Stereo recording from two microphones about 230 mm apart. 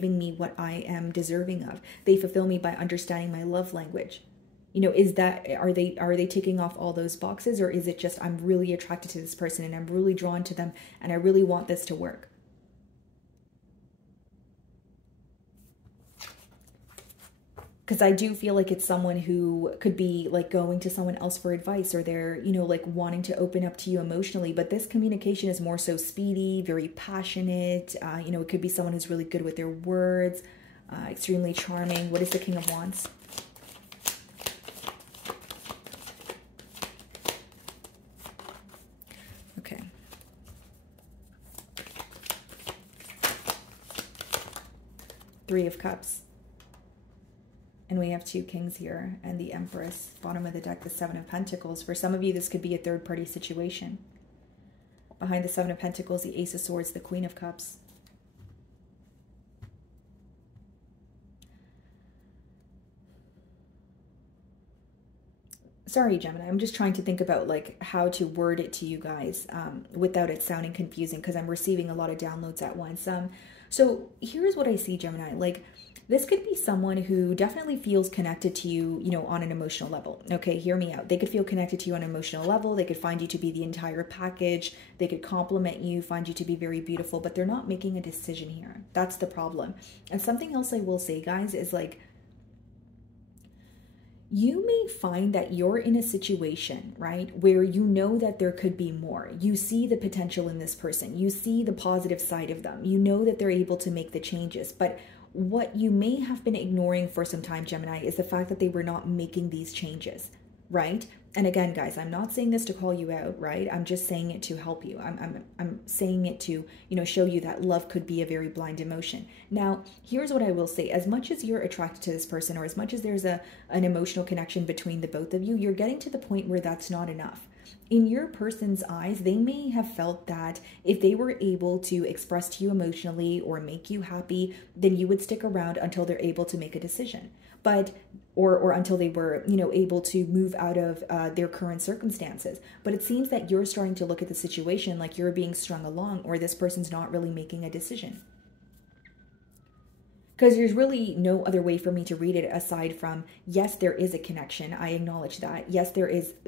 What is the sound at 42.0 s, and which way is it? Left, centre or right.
Shuffling cards, left.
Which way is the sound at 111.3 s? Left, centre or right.
Left.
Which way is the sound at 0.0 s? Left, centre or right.
Left.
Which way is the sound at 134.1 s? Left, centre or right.
Left.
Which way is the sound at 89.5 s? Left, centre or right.
Left.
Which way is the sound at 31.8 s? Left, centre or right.
Left.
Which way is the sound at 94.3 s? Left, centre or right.
Left.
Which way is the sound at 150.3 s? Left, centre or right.
Left.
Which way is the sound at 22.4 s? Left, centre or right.
Left.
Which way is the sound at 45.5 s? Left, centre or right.
Left.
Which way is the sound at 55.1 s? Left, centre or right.
Left.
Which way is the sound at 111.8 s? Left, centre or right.
Left.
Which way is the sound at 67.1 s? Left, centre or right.
Left.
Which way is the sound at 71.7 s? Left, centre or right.
Left.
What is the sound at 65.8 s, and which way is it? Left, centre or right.
Speech, left.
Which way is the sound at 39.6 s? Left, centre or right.
Left.